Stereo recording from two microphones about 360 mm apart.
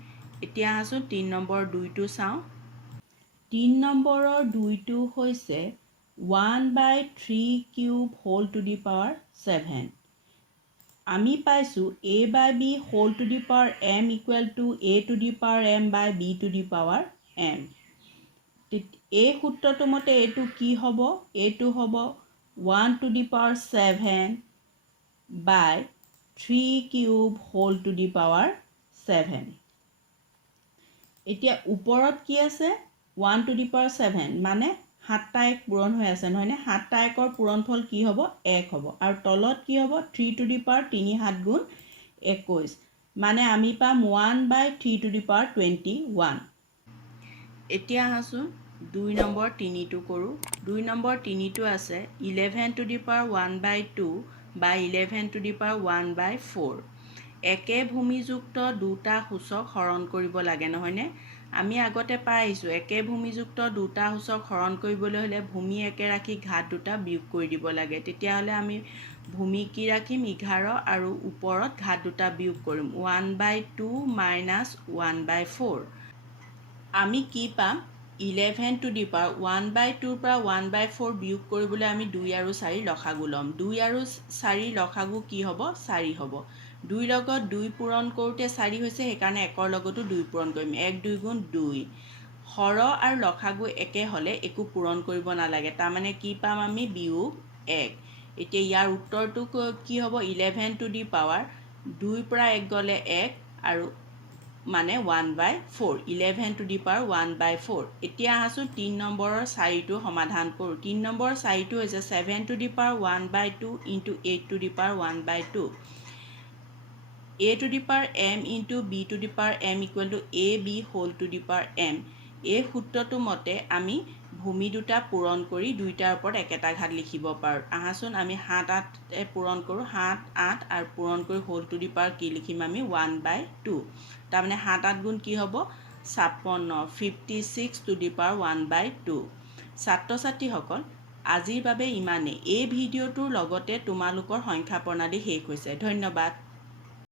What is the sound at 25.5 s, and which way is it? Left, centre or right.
Speech, right.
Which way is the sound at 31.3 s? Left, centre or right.
Right.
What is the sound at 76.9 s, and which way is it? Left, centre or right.
Speech, centre.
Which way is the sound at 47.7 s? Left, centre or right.
Centre.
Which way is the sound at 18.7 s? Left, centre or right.
Right.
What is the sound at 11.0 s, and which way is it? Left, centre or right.
Speech, right.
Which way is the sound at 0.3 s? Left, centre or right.
Centre.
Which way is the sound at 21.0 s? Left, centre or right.
Right.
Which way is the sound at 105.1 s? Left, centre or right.
Centre.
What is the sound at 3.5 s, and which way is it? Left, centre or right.
Speech, right.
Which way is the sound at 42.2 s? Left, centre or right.
Right.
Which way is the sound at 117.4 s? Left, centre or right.
Centre.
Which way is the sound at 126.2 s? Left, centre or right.
Centre.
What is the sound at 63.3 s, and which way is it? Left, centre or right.
Speech, centre.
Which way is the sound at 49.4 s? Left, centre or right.
Centre.